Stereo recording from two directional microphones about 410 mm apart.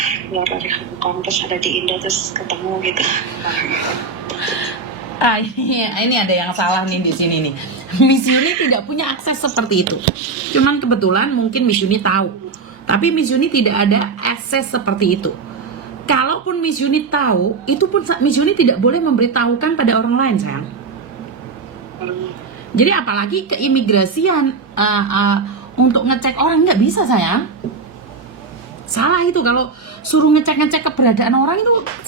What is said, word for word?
keluar dari Hong Kong terus ada di Indo terus ketemu gitu. Ah ini, ini ada yang salah nih di sini nih. Miss Yuni tidak punya akses seperti itu. Cuman kebetulan mungkin Miss Yuni tahu. Tapi Miss Yuni tidak ada akses seperti itu. Kalaupun Miss Yuni tahu, itu pun Miss Yuni tidak boleh memberitahukan pada orang lain, sayang. Jadi apalagi keimigrasian uh, uh, untuk ngecek orang nggak bisa, sayang. Salah itu kalau suruh ngecek-ngecek keberadaan orang itu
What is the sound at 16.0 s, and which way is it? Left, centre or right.
A woman's voice, left.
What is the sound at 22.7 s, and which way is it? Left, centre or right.
A woman's voice, left.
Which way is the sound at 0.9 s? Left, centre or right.
Centre.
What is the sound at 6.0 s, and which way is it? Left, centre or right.
A woman's voice, left.